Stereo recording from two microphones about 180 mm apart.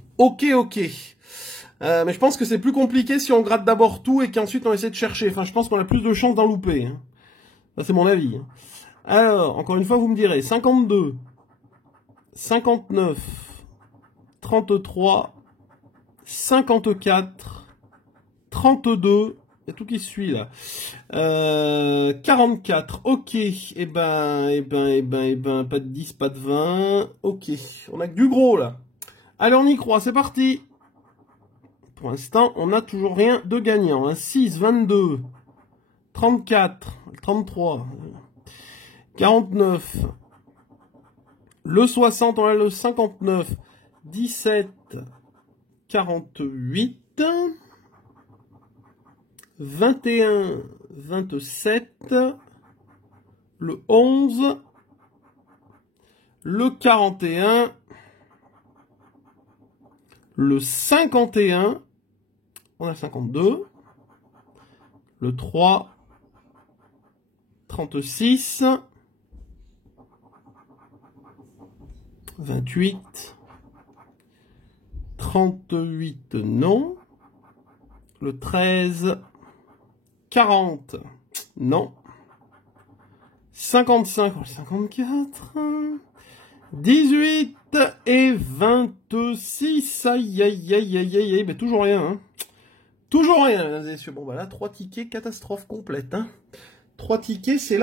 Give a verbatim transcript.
Ok, ok. Euh, mais je pense que c'est plus compliqué si on gratte d'abord tout et qu'ensuite on essaie de chercher. Enfin, je pense qu'on a plus de chances d'en louper. Hein. Ça, c'est mon avis. Hein. Alors, encore une fois, vous me direz cinquante-deux, cinquante-neuf, trente-trois, cinquante-quatre, trente-deux, il y a tout qui suit là. Euh, quarante-quatre, ok. Eh ben, eh ben, eh ben, eh ben, pas de dix, pas de vingt. Ok, on a que du gros là. Allez, on y croit, c'est parti. Pour l'instant, on n'a toujours rien de gagnant. Hein. six, vingt-deux, trente-quatre, trente-trois, quarante-neuf, le soixante, on a le cinquante-neuf, dix-sept, quarante-huit, vingt et un, vingt-sept, le onze, le quarante et un, le cinquante et un, on a cinquante-deux, le trois, trente-six, vingt-huit, trente-huit, non, le treize, quarante, non, cinquante-cinq, cinquante-quatre, dix-huit et vingt-six, aïe aïe aïe aïe aïe aïe, mais toujours rien, hein. Toujours rien, mesdames et messieurs. Bon, bah là, trois tickets, catastrophe complète, hein. Trois tickets, c'est là.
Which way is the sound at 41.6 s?
45° left (ahead or behind).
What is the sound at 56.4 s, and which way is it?
Speech, 40° left (ahead or behind).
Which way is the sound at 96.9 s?
35° right (ahead or behind).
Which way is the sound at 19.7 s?
45° left (ahead or behind).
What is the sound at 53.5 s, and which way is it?
Speech, 50° left (ahead or behind).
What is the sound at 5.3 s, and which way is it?
Speech, 30° left (ahead or behind).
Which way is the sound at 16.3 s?
45° left (ahead or behind).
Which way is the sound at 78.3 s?
40° left (ahead or behind).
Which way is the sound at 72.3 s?
45° left (ahead or behind).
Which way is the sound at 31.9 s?
45° left (ahead or behind).